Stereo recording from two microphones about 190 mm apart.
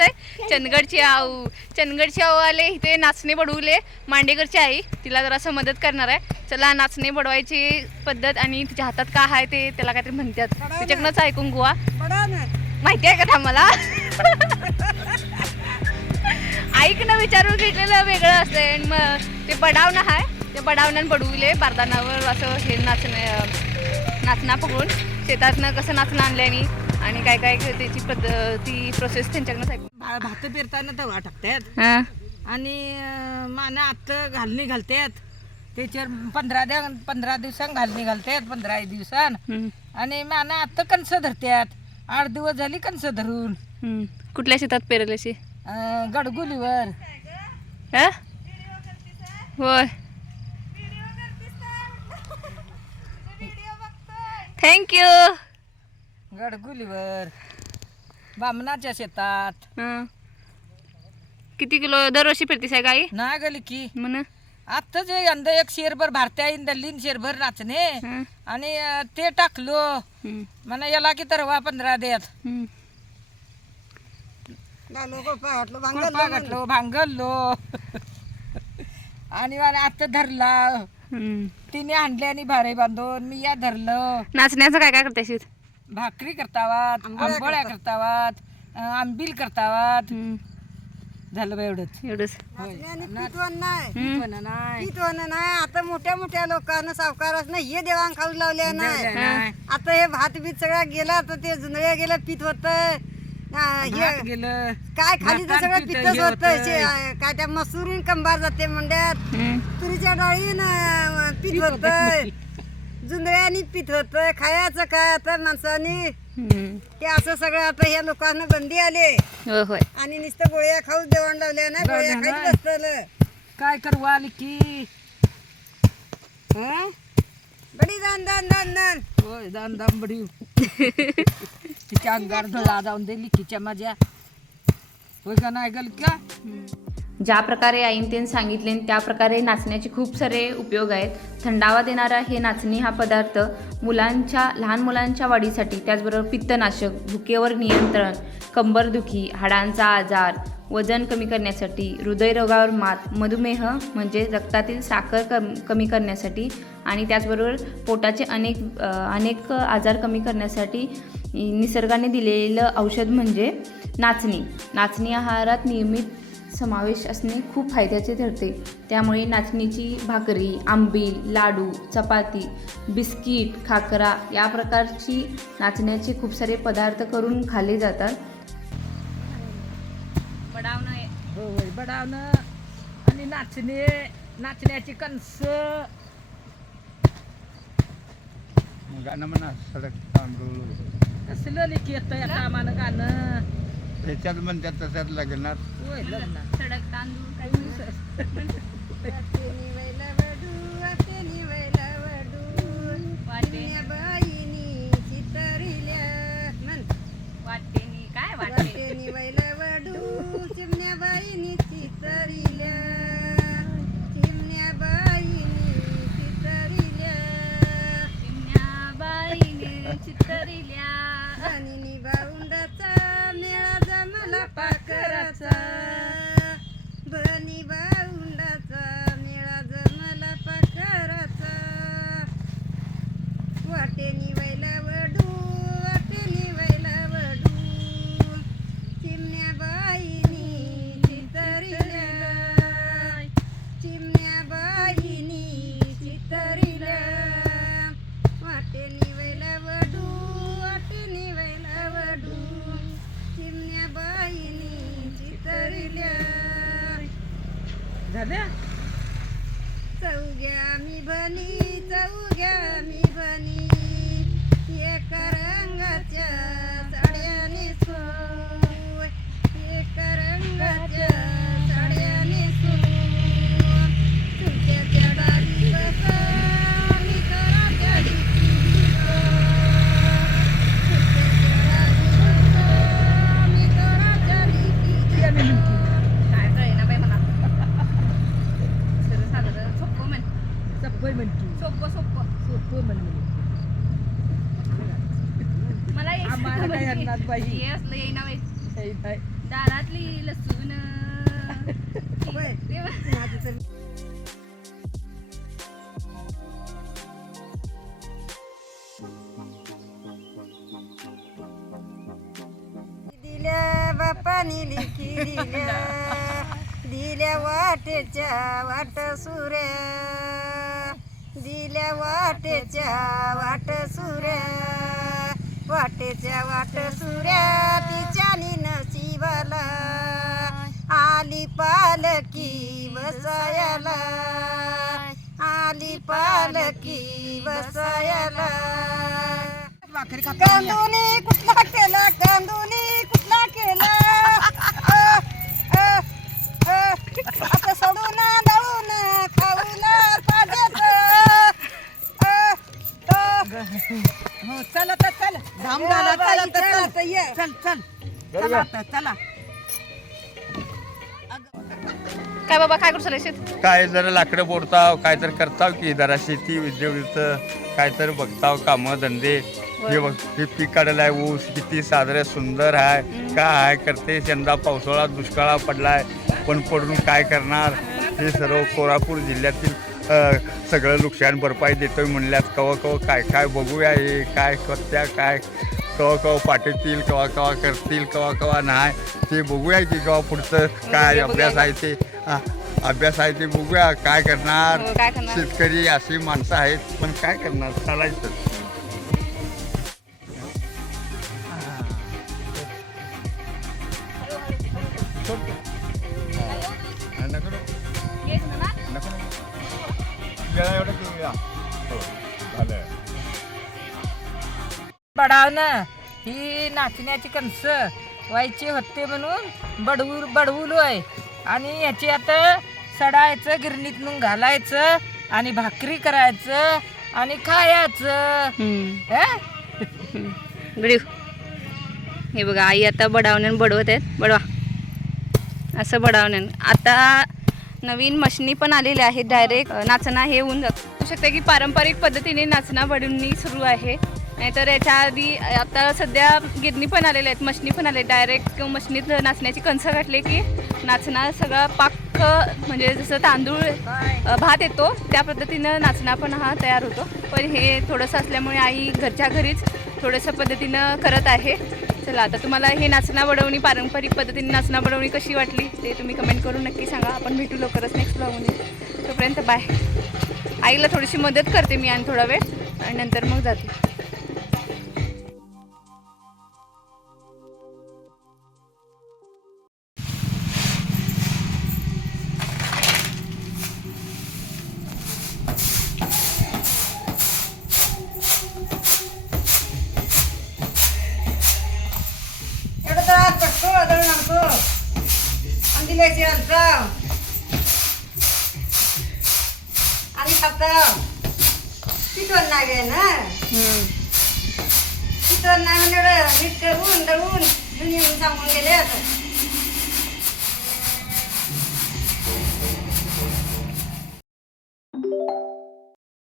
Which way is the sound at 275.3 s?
45° right (ahead or behind).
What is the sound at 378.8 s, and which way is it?
Speech, 15° right (ahead or behind).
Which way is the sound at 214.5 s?
25° right (ahead or behind).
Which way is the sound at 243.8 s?
25° right (ahead or behind).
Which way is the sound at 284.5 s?
50° right (ahead or behind).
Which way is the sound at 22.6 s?
55° right (ahead or behind).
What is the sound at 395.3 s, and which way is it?
Speech, 20° right (ahead or behind).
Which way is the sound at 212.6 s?
25° right (ahead or behind).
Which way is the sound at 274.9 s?
40° right (ahead or behind).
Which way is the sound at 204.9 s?
10° right (ahead or behind).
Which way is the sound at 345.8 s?
15° right (ahead or behind).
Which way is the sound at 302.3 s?
25° right (ahead or behind).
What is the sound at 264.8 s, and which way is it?
Female singing, 25° right (ahead or behind).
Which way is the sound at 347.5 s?
15° right (ahead or behind).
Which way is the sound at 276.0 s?
25° right (ahead or behind).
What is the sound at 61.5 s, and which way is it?
Speech, 5° right (ahead or behind).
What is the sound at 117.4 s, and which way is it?
A woman's voice, 5° right (ahead or behind).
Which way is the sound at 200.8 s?
25° right (ahead or behind).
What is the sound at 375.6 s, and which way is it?
Speech, 5° right (ahead or behind).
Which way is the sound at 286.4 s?
10° right (ahead or behind).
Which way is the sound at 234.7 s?
25° right (ahead or behind).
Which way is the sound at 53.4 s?
Centre (ahead or behind).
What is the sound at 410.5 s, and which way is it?
Music, 10° right (ahead or behind).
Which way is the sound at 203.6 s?
25° right (ahead or behind).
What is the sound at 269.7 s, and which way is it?
Music, 25° right (ahead or behind).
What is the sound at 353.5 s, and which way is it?
Speech, 5° left (ahead or behind).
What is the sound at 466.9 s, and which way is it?
Speech, 10° left (ahead or behind).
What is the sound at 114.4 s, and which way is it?
Speech, 15° left (ahead or behind).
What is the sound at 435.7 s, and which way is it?
Speech, 15° right (ahead or behind).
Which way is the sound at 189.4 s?
55° right (ahead or behind).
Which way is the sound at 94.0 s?
10° right (ahead or behind).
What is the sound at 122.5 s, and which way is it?
Speech, 45° left (ahead or behind).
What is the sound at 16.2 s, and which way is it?
Speech, 5° left (ahead or behind).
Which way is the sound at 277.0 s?
50° right (ahead or behind).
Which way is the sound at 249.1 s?
25° right (ahead or behind).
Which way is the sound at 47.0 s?
50° left (ahead or behind).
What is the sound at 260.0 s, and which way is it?
Female singing, 25° right (ahead or behind).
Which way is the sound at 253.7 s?
25° right (ahead or behind).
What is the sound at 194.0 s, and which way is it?
Speech, 60° right (ahead or behind).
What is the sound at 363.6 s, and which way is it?
Speech, 20° right (ahead or behind).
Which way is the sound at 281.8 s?
65° right (ahead or behind).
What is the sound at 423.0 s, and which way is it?
Speech, 5° right (ahead or behind).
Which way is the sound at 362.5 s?
5° left (ahead or behind).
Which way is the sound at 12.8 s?
Centre (ahead or behind).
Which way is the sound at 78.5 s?
10° right (ahead or behind).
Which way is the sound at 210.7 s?
25° right (ahead or behind).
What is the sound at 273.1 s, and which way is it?
Music, 40° right (ahead or behind).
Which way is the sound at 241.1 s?
25° right (ahead or behind).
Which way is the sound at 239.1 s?
25° right (ahead or behind).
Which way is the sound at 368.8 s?
5° right (ahead or behind).